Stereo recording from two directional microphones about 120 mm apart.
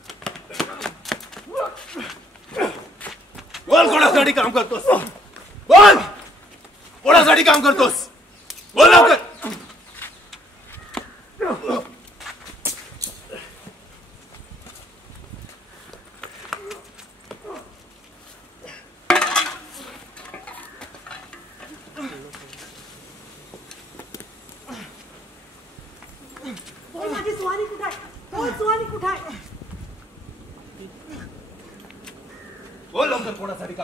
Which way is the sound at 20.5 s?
10° left (ahead or behind).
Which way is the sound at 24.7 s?
Centre (ahead or behind).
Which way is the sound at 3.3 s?
Centre (ahead or behind).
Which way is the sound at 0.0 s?
Centre (ahead or behind).